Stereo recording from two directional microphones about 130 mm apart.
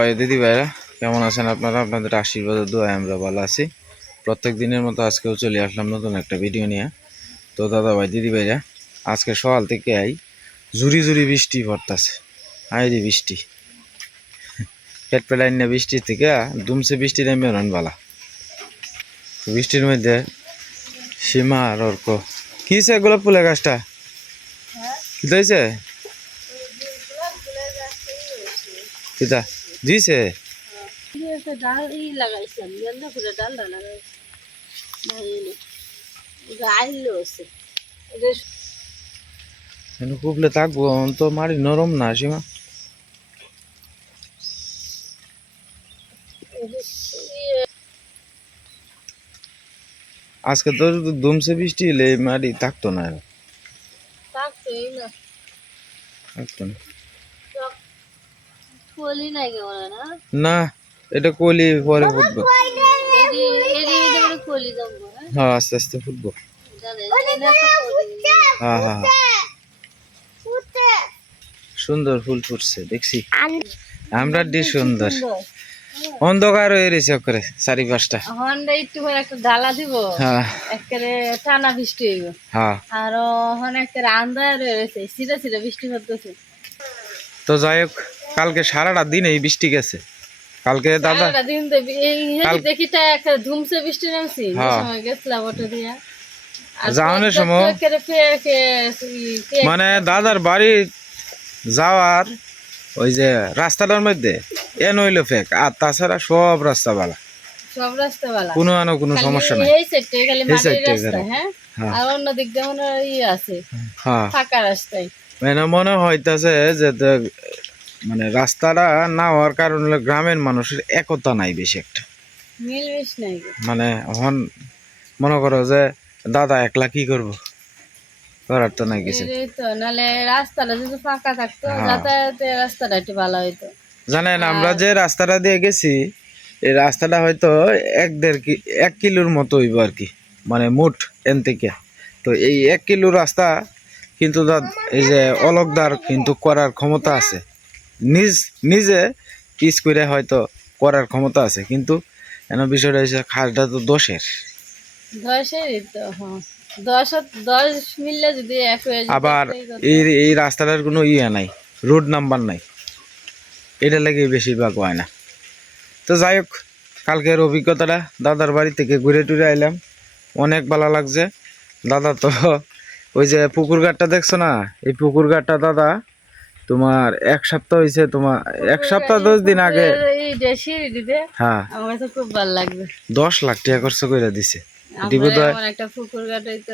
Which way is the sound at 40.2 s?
5° left (ahead or behind).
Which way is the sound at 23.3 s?
20° left (ahead or behind).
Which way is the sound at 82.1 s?
5° left (ahead or behind).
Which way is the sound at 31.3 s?
50° left (ahead or behind).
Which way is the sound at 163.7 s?
5° left (ahead or behind).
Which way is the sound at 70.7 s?
50° right (ahead or behind).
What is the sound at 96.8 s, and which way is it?
Speech, 5° left (ahead or behind).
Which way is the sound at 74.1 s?
Centre (ahead or behind).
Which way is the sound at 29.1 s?
5° left (ahead or behind).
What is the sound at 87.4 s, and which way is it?
A man's voice, 10° left (ahead or behind).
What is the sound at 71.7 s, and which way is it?
Speech, 5° left (ahead or behind).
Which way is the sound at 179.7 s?
Centre (ahead or behind).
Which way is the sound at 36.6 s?
45° left (ahead or behind).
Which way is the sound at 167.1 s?
5° left (ahead or behind).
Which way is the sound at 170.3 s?
5° left (ahead or behind).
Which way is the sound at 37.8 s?
40° left (ahead or behind).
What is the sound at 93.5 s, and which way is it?
Speech, 5° left (ahead or behind).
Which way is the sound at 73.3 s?
25° left (ahead or behind).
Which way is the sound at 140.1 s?
10° left (ahead or behind).